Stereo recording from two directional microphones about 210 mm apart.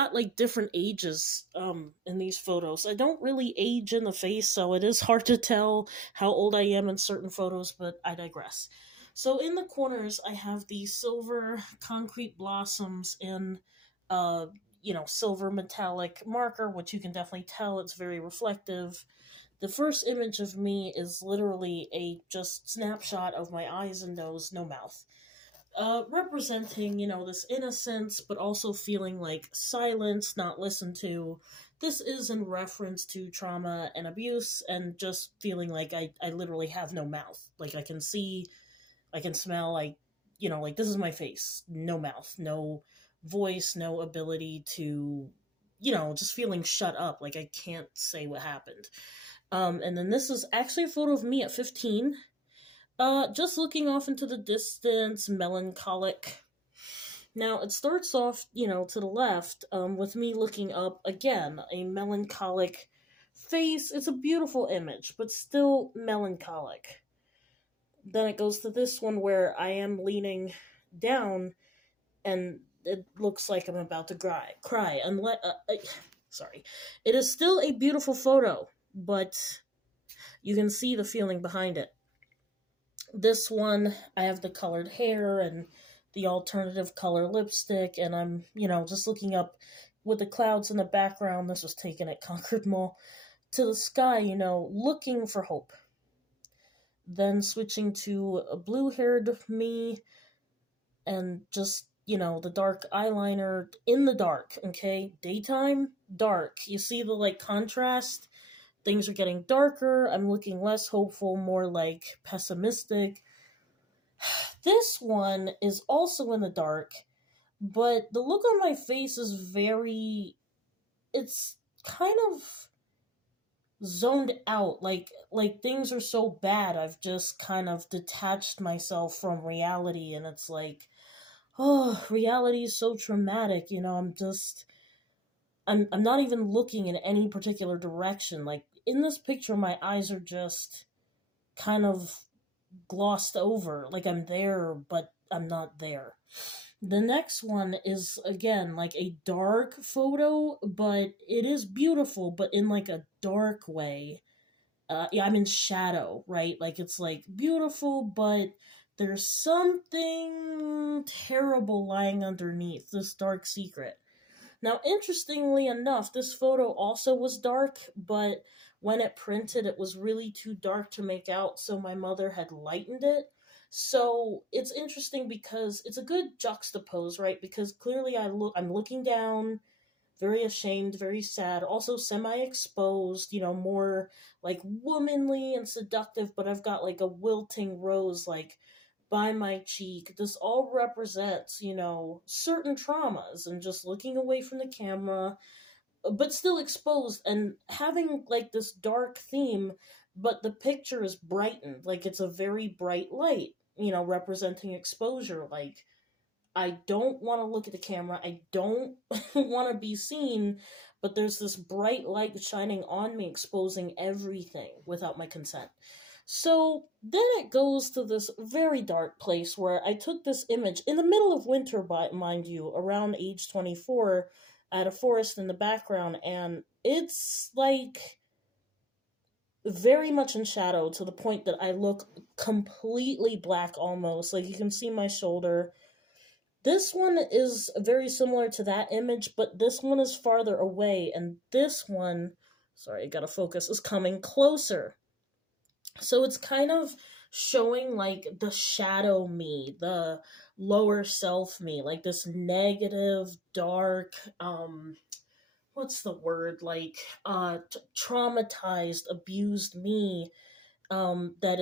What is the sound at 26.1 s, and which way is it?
Speech, 35° right (ahead or behind).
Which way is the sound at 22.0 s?
35° right (ahead or behind).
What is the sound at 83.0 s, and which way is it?
Speech, 15° right (ahead or behind).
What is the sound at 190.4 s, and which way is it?
Speech, 25° right (ahead or behind).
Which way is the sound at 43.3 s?
20° right (ahead or behind).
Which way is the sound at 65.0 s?
10° left (ahead or behind).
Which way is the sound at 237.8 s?
20° right (ahead or behind).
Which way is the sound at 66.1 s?
10° right (ahead or behind).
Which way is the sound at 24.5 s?
30° right (ahead or behind).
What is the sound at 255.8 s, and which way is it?
Speech, 20° right (ahead or behind).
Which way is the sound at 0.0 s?
50° right (ahead or behind).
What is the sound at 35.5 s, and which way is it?
Speech, 25° right (ahead or behind).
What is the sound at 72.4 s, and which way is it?
Speech, 10° right (ahead or behind).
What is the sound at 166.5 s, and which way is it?
A woman's voice, 25° right (ahead or behind).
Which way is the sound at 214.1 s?
25° right (ahead or behind).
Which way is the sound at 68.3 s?
10° right (ahead or behind).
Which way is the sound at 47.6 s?
20° right (ahead or behind).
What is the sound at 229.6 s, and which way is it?
Speech, 20° right (ahead or behind).